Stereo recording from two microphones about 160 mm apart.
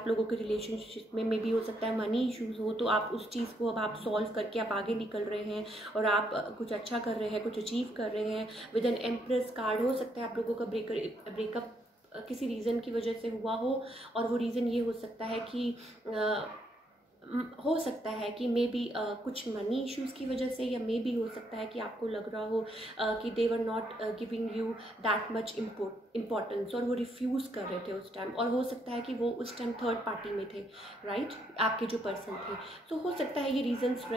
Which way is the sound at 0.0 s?
Centre (ahead or behind).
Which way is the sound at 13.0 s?
35° right (ahead or behind).